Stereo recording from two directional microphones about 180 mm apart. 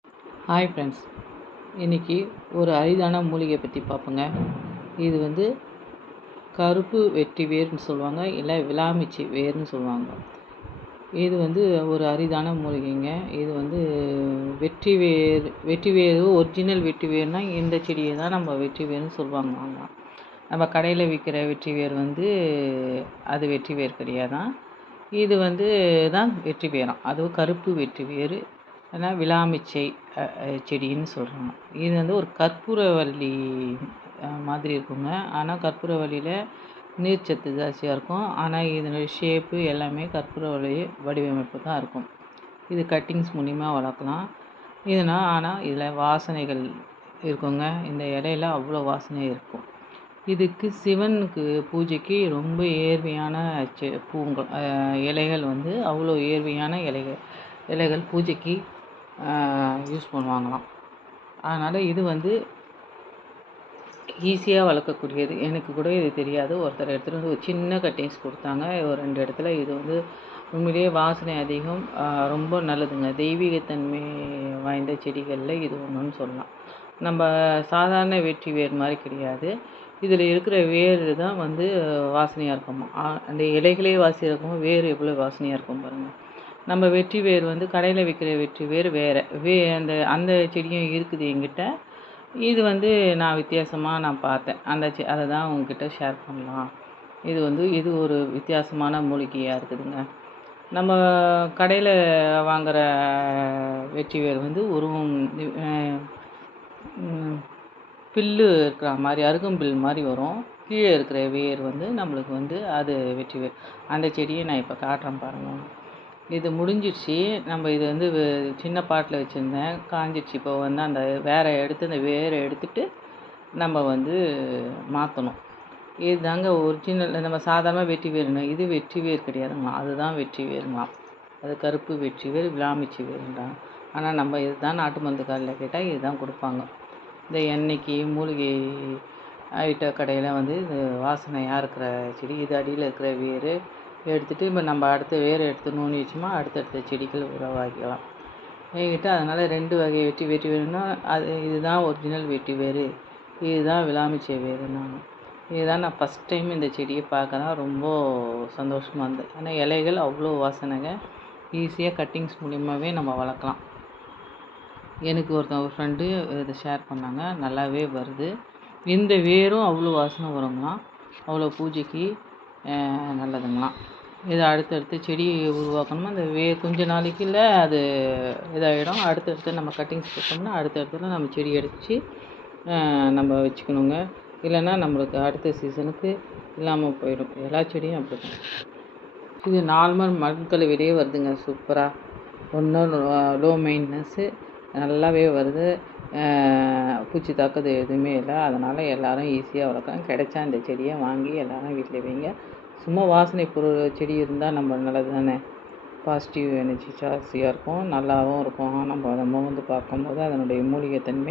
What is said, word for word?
Hi friends, இன்றைக்கி ஒரு அரிதான மூலிகை பற்றி பார்ப்போங்க. இது வந்து கருப்பு வெட்டி வேர்னு சொல்லுவாங்க, இல்லை விளாமிச்சி வேர்னு சொல்லுவாங்க. இது வந்து ஒரு அரிதான மூலிகைங்க. இது வந்து வெட்டி வேர் வெட்டி வேர் ஒரிஜினல் வெட்டி வேர்னால் இந்த செடியை தான் நம்ம வெட்டி வேர்னு சொல்லுவாங்க. நம்ம கடையில் விற்கிற வெட்டி வேர் வந்து அது வெட்டி வேர் கிடையாதான். இது வந்து தான் வெட்டி வேராம். அதுவும் கருப்பு வெட்டி வேர், ஆனால் விளாமிச்சை செடின்னு சொல்கிறாங்க. இது வந்து ஒரு கற்பூரவள்ளி மாதிரி இருக்குங்க. ஆனால் கற்பூரவள்ளியில் நீர்ச்சத்து ஜாஸ்தியாக இருக்கும். ஆனால் இதனுடைய ஷேப்பு எல்லாமே கற்பூரவள்ளி வடிவமைப்பு தான் இருக்கும். இது கட்டிங்ஸ் மூலிமா வளர்க்கலாம் இதனால். ஆனால் இதில் வாசனைகள் இருக்குங்க. இந்த இலையில அவ்வளோ வாசனை இருக்கும். இதுக்கு சிவனுக்கு பூஜைக்கு ரொம்ப ஏர்வையான செ பூங்கள் இலைகள் வந்து அவ்வளோ ஏர்வையான இலைகள் இலைகள் பூஜைக்கு யூஸ் பண்ணுவாங்களாம். அதனால் இது வந்து ஈஸியாக வளர்க்கக்கூடியது. எனக்கு கூட இது தெரியாது. ஒருத்தர் எடுத்துகிட்டு வந்து ஒரு சின்ன கட்டிங்ஸ் கொடுத்தாங்க ஒரு ரெண்டு இடத்துல. இது வந்து உண்மையிலேயே வாசனை அதிகம், ரொம்ப நல்லதுங்க. தெய்வீகத்தன்மை வாய்ந்த செடிகளில் இது ஒன்றுன்னு சொல்லலாம். நம்ம சாதாரண வெட்டி வேர் மாதிரி கிடையாது. இதில் இருக்கிற வேர் தான் வந்து வாசனையாக இருக்குமா. அந்த இலைகளே வாசனையாக இருக்கும், வேர் எவ்வளோ வாசனையாக இருக்கும் பாருங்கள். நம்ம வெட்டி வேர் வந்து கடையில் விற்கிற வெட்டி வேர் வேறு வே அந்த அந்த செடியும் இருக்குது என்கிட்ட. இது வந்து நான் வித்தியாசமாக நான் பார்த்தேன். அந்த செ அதை தான் உங்ககிட்ட ஷேர் பண்ணலாம். இது வந்து இது ஒரு வித்தியாசமான மூலிகையாக இருக்குதுங்க. நம்ம கடையில் வாங்குகிற வெட்டி வேர் வந்து ஒரு பில்லு இருக்கிற மாதிரி அருகம்பில் மாதிரி வரும். கீழே இருக்கிற வேர் வந்து நம்மளுக்கு வந்து அது வெட்டி வேர். அந்த செடியை நான் இப்போ காட்டுறேன் பாருங்கள். இது முடிஞ்சிடுச்சு. நம்ம இது வந்து சின்ன பாட்டில் வச்சுருந்தேன், காஞ்சிடுச்சு. இப்போ வந்து அந்த வேற எடுத்து அந்த வேரை எடுத்துட்டு நம்ம வந்து மாற்றணும். இது தாங்க ஒரிஜினல். நம்ம சாதாரண வெட்டி வேருங்க. இது வெட்டி வேர் கிடையாதுங்களாம், அதுதான் வெட்டி வேருங்களாம். அது கருப்பு வெட்டி வேர், விளாமிச்சி வேருன்றாங்க. ஆனால் நம்ம இதுதான் நாட்டு மருந்து கடையில் கேட்டால் இதுதான் கொடுப்பாங்க. இந்த எண்ணெய்க்கு மூலிகை ஐட்ட கடையில் வந்து இது வாசனையாக இருக்கிற செடி. இது அடியில் இருக்கிற வேர் எடுத்துகிட்டு இப்போ நம்ம அடுத்த வேர் எடுத்து நூனி வச்சோமா அடுத்தடுத்த செடிகள் உருவாக்கிக்கலாம் என்கிட்ட. அதனால் ரெண்டு வகை வெட்டி வெட்டி வேறுனா அது இதுதான் ஒரிஜினல் வெட்டி வேர், இதுதான் விளாமிச்சை வேறுனாங்க. இதுதான் நான் ஃபஸ்ட் டைம் இந்த செடியை பார்க்குறேன். ரொம்ப சந்தோஷமாக இருந்தது. ஆனால் இலைகள் அவ்வளோ வாசனைங்க. ஈஸியாக கட்டிங்ஸ் மூலியமாகவே நம்ம வளர்க்கலாம். எனக்கு ஒருத்தன் ஒரு ஃப்ரெண்டு இதை ஷேர் பண்ணாங்க. நல்லாவே வருது. இந்த வேரும் அவ்வளோ வாசனை வருங்களாம். அவ்வளோ பூஜைக்கு நல்லதுங்களாம். இதை அடுத்தடுத்து செடி உருவாக்கணுமா அந்த வே கொஞ்ச நாளைக்குள்ள அது இதாகிடும். அடுத்தடுத்து நம்ம கட்டிங்ஸ் போட்டோம்னா அடுத்தடுத்துல நம்ம செடி அடித்து நம்ம வச்சுக்கணுங்க. இல்லைன்னா நம்மளுக்கு அடுத்த சீசனுக்கு இல்லாமல் போயிடும். எல்லா செடியும் அப்படி தான். இது நார்மல் மண்கலவையிலே வருதுங்க. சூப்பராக ஒன்றும் லோ மெயின்டெனன்ஸு நல்லாவே வருது. பூச்சி தாக்குது எதுவுமே இல்லை. அதனால் எல்லோரும் ஈஸியாக வளர்க்கலாம். கிடைச்சா இந்த செடியை வாங்கி எல்லோரும் வீட்டில் வைங்க. சும்மா வாசனை பொருள் செடி இருந்தால் நம்ம நல்லது தானே. பாசிட்டிவ் எனர்ஜி ஜாஸ்தியாக இருக்கும், நல்லாவும் இருக்கும். நம்ம அதை வந்து பார்க்கும்போது அதனுடைய மூலிகைத்தன்மை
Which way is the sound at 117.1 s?
5° left (ahead or behind).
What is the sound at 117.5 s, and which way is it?
Speech, 5° left (ahead or behind).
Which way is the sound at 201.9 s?
5° right (ahead or behind).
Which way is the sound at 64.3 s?
10° left (ahead or behind).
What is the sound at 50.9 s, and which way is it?
Speech, 5° right (ahead or behind).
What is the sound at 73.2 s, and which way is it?
Speech, 5° left (ahead or behind).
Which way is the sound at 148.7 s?
10° left (ahead or behind).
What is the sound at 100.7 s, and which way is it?
Speech, 10° left (ahead or behind).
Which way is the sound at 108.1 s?
5° left (ahead or behind).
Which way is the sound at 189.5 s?
15° left (ahead or behind).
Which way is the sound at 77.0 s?
5° left (ahead or behind).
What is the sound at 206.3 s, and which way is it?
Speech, centre (ahead or behind).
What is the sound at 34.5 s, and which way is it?
Speech, 5° right (ahead or behind).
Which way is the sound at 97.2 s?
10° left (ahead or behind).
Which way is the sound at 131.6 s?
5° left (ahead or behind).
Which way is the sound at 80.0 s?
5° left (ahead or behind).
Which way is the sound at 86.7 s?
5° left (ahead or behind).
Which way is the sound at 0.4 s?
Centre (ahead or behind).